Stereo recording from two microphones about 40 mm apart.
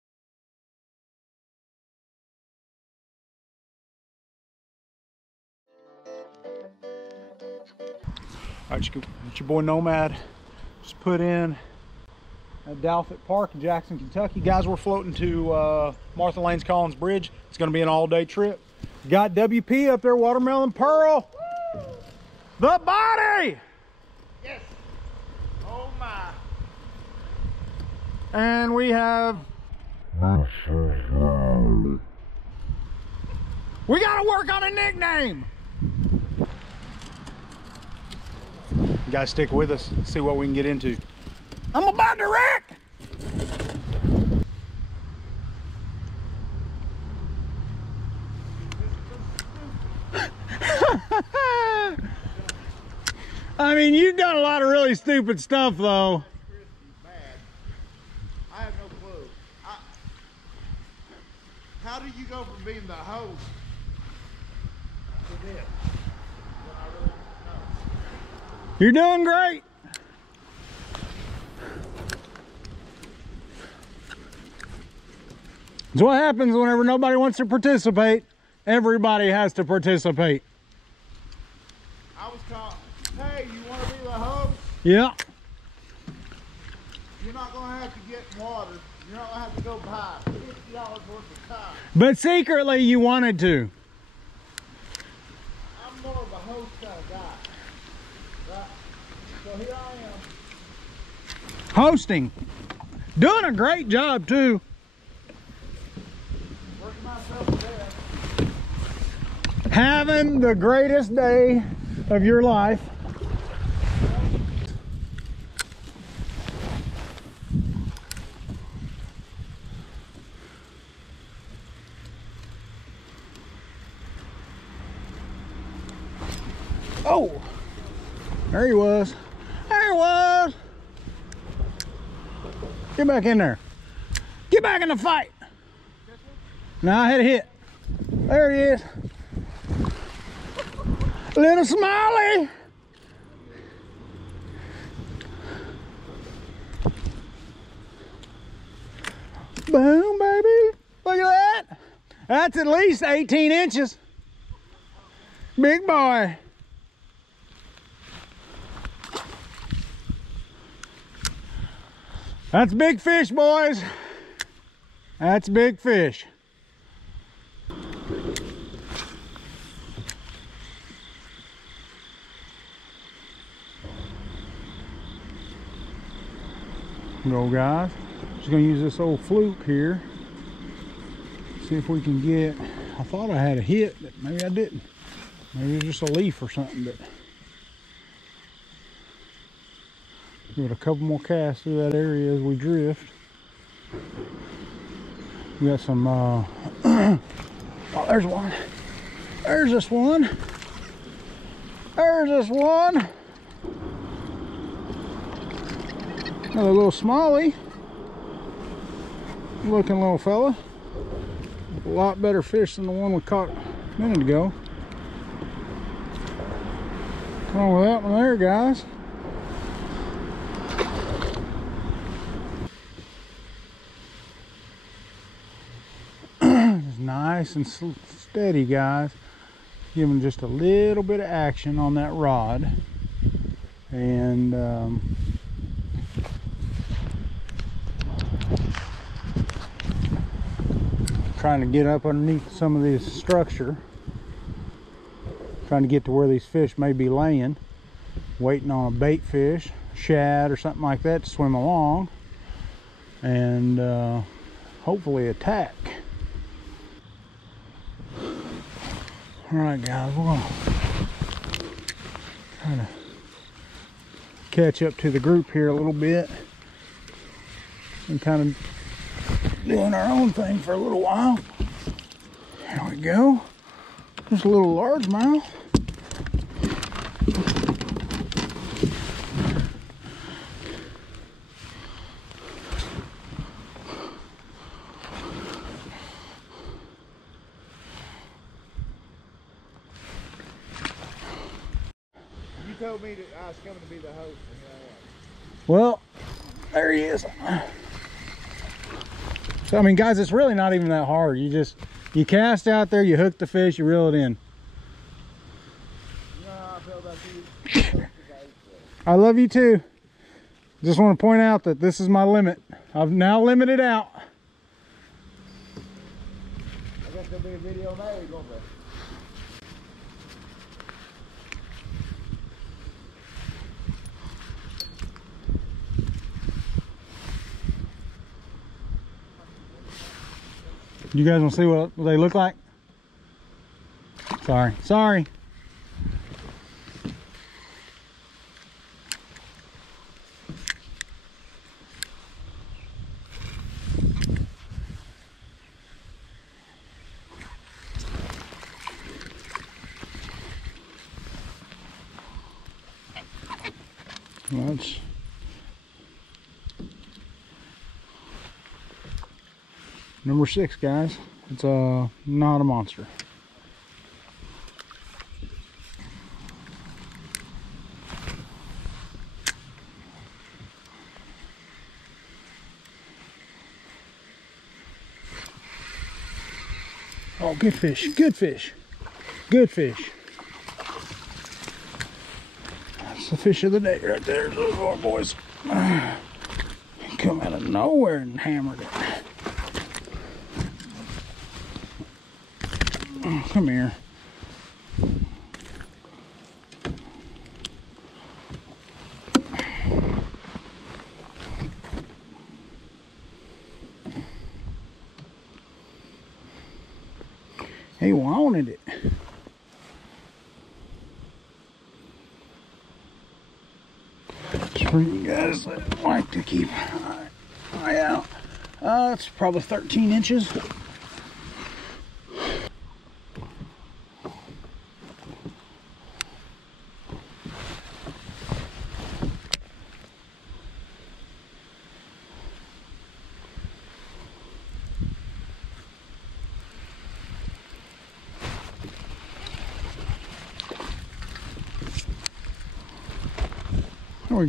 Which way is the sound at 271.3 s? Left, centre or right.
Right.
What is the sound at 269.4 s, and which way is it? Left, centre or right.
Roaring cats, right.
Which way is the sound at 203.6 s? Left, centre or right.
Right.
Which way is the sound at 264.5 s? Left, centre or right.
Right.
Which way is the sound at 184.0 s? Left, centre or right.
Right.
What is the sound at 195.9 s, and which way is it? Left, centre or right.
Speech, right.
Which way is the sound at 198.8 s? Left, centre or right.
Right.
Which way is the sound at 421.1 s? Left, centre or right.
Centre.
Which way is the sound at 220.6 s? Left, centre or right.
Right.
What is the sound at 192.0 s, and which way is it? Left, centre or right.
Speech, right.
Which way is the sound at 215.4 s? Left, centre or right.
Right.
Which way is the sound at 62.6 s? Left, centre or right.
Centre.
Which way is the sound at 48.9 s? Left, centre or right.
Centre.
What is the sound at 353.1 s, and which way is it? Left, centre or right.
Goose, right.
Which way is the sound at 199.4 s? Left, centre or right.
Centre.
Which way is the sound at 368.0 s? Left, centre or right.
Right.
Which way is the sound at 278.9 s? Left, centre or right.
Right.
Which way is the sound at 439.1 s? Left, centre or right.
Centre.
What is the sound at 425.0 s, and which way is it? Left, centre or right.
Boat, right.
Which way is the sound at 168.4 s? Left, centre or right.
Right.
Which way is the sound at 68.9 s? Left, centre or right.
Centre.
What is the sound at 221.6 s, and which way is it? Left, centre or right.
Waves, right.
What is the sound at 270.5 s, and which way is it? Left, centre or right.
Speech, right.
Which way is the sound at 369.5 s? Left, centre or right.
Centre.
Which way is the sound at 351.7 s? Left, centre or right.
Right.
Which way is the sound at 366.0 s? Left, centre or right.
Right.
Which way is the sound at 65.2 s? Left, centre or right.
Right.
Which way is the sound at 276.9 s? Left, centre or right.
Right.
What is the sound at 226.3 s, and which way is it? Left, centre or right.
Throat clearing, right.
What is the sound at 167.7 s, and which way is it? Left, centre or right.
Vehicle, right.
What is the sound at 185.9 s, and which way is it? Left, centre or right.
Speech, centre.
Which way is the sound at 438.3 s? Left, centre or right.
Right.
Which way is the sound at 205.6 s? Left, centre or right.
Centre.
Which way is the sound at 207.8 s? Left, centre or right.
Right.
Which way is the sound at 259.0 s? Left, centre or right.
Right.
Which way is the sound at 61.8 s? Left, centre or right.
Centre.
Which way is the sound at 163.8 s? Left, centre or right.
Centre.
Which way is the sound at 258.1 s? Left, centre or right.
Right.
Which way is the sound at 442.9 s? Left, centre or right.
Right.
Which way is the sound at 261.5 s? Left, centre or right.
Right.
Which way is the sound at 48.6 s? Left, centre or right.
Centre.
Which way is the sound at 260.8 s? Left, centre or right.
Right.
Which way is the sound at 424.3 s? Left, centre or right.
Centre.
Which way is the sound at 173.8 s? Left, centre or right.
Right.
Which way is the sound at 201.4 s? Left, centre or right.
Right.